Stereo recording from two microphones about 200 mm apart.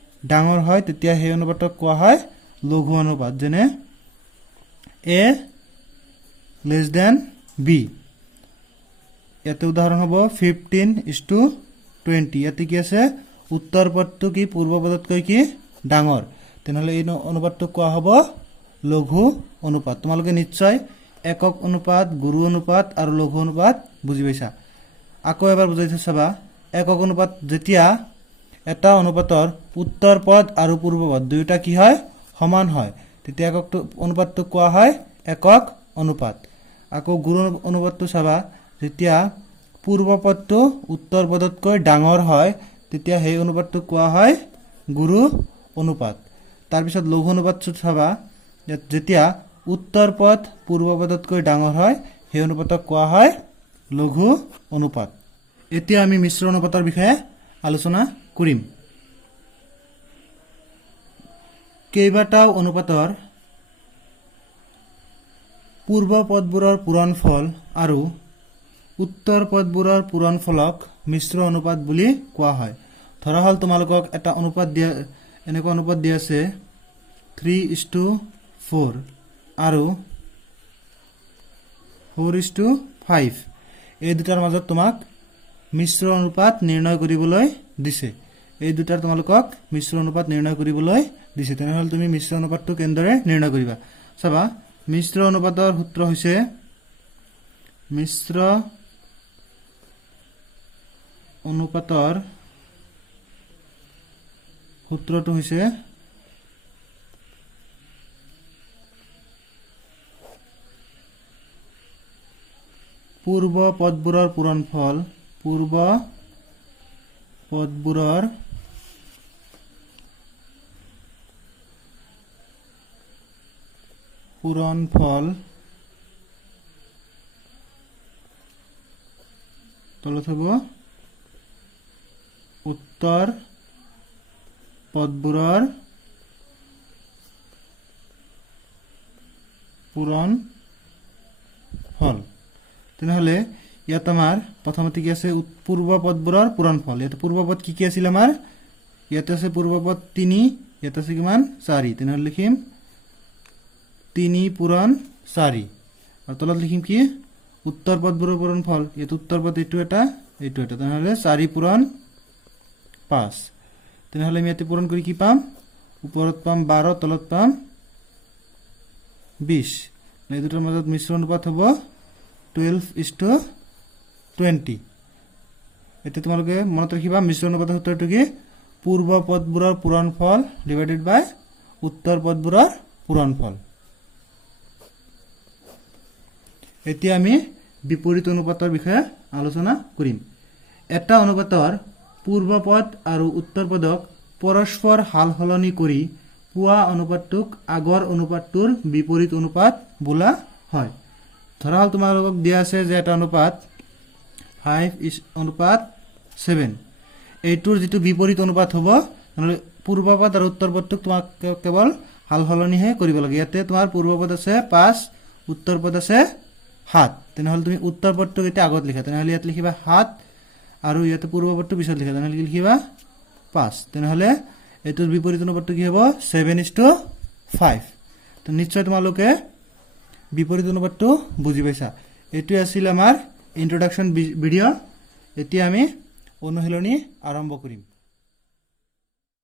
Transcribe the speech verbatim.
ডাঙৰ হয় তেতিয়া সেই অনুপাতক কোৱা হয় লঘু অনুপাত যেনে a less than b ইয়াতে উদাহৰণ হ'ব fifteen is to twenty ইয়াতে কি আছে উত্তৰ পদটো কি পূৰ্ব পদতকৈ কি ডাঙৰ তেনেহলে এই অনুপাতটো কোৱা হ'ব লঘু অনুপাত তোমালোকে নিশ্চয় একক অনুপাত গুৰু অনুপাত আৰু লঘু অনুপাত বুজি পাইছা আকৌ এবাৰ বুজাইছো চাবা একক অনুপাত যেতিয়া এটা অনুপাতৰ উত্তৰ পদ আৰু পূৰ্ব পদ দুইটা কি হয় সমান হয় তেতিয়া একক অনুপাতটো কোৱা হয় একক অনুপাত আকৌ গুৰু অনুপাতটো চাবা যেতিয়া পূৰ্ব পদটো উত্তৰ পদতকৈ ডাঙৰ হয় তেতিয়া সেই অনুপাতটো কোৱা হয় গুৰু অনুপাত তাৰ পিছত লঘু অনুপাতটো চাবা যেতিয়া উত্তৰ পদ পূৰ্ব পদতকৈ ডাঙৰ হয় সেই অনুপাতক কোৱা হয় লঘু অনুপাত এতিয়া আমি মিশ্ৰ অনুপাতৰ বিষয়ে আলোচনা কৰিম কেইবাটাও অনুপাতৰ পূৰ্ব পদবোৰৰ পূৰণফল আৰু উত্তৰ পদবোৰৰ পূৰণফলক মিশ্ৰ অনুপাত বুলি কোৱা হয় ধৰা হল তোমালোকক এটা অনুপাত দিয়া এনেকুৱা অনুপাত দিয়া আছে three is to four আৰু four is to five এই দুটাৰ মাজত তোমাক মিশ্ৰ অনুপাত নিৰ্ণয় কৰিবলৈ দিছে এই দুটাৰ তোমালোকক মিশ্ৰ অনুপাত নিৰ্ণয় কৰিবলৈ দিছে তেনেহলে তুমি মিশ্ৰ অনুপাতটো কেনেদৰে নিৰ্ণয় কৰিবা চাবা মিশ্ৰ অনুপাতৰ সূত্ৰ হৈছে মিশ্ৰ অনুপাতৰ সূত্ৰটো হৈছে পূৰ্ব পদবোৰৰ পূৰণফল পূৰ্ব পদবোৰৰ পূৰণফল তলত হ'ব উত্তৰ পদবোৰৰ পূৰণফল তেনেহলে ইয়াত আমাৰ প্ৰথমতে কি আছে পূৰ্ব পদবোৰৰ পূৰণফল ইয়াত পূৰ্ব পদ কি কি আছিল আমাৰ ইয়াতে আছে পূৰ্ব পদ তিনি ইয়াত আছে কিমান চাৰি তেনেহলে লিখিম তিনি পূৰণ চাৰি আৰু তলত লিখিম কি উত্তৰ পদবোৰৰ পূৰণফল ইয়াত উত্তৰ পদ এইটো এটা এইটো এটা তেনেহলে চাৰি পূৰণ পাঁচ তেনেহলে আমি ইয়াতে পূৰণ কৰি কি পাম ওপৰত পাম বাৰ তলত পাম বিশ এই দুটাৰ মাজত মিশ্ৰ অনুপাত হ'ব twelve is to twenty এতে তোমালোকে মনত ৰাখিবা মিশ্ৰ অনুপাতৰ সূত্ৰটো কি পূৰ্ব পদবোৰৰ পূৰণফল ডিভাইডেড বাই উত্তৰ পদবোৰৰ পূৰণফল এতিয়া আমি বিপৰীত অনুপাতৰ বিষয়ে আলোচনা কৰিম এটা অনুপাতৰ পূৰ্ব পদ আৰু উত্তৰ পদক পৰস্পৰ হালহলনি কৰি পোৱা অনুপাতটোক আগৰ অনুপাতটোৰ বিপৰীত অনুপাত বোলা হয় ধৰা হল তোমালোকক দিয়া আছে যে এটা অনুপাত five is অনুপাত seven এইটোৰ যেটো বিপৰীত অনুপাত হ'ব মানে পূৰ্ব পদ আৰু উত্তৰ পদটোক তোমাক কেৱল হালহলনিহে কৰিব লাগে ইয়াতে তোমাৰ পূৰ্ব পদ আছে পাঁচ উত্তৰ পদ আছে সাত তেনেহলে তুমি উত্তৰ পদটোক এটা আগত লিখা তেনেহলে ইয়াত লিখিবা সাত আৰু ইয়াতে পূৰ্ব পদটো পিছত লিখা তেনেহলে লিখিবা পাঁচ তেনেহলে এটোৰ বিপৰীত অনুপাতটো কি হ'ব seven is to five তো নিশ্চয় তোমালোকে বিপৰীত অনুপাতটো বুজি পাইছা এটো আছিল আমাৰ ইন্ট্ৰোডাকশন ভিডিও এতিয়া আমি অনুশীলনী আৰম্ভ কৰিম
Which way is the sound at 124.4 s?
40° right (ahead or behind).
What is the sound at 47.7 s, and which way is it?
Speech, 50° right (ahead or behind).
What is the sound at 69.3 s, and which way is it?
Speech, 45° right (ahead or behind).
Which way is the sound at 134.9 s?
45° right (ahead or behind).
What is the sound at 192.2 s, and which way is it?
Speech, 50° right (ahead or behind).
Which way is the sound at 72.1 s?
45° right (ahead or behind).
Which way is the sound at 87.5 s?
80° right.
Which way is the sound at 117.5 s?
45° right (ahead or behind).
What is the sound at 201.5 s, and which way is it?
Speech, 45° right (ahead or behind).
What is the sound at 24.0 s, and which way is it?
A man's voice, 40° right (ahead or behind).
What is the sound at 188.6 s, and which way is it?
Speech, 45° right (ahead or behind).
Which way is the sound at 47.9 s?
35° right (ahead or behind).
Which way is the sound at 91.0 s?
70° right (ahead or behind).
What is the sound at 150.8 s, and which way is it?
Speech, 45° right (ahead or behind).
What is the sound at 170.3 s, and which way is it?
Speech, 45° right (ahead or behind).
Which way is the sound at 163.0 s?
40° right (ahead or behind).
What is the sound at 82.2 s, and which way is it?
A man's voice, 45° right (ahead or behind).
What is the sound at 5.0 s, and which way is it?
Speech, 40° right (ahead or behind).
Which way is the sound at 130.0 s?
45° right (ahead or behind).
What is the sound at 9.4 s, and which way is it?
Speech, 40° right (ahead or behind).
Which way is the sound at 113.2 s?
45° right (ahead or behind).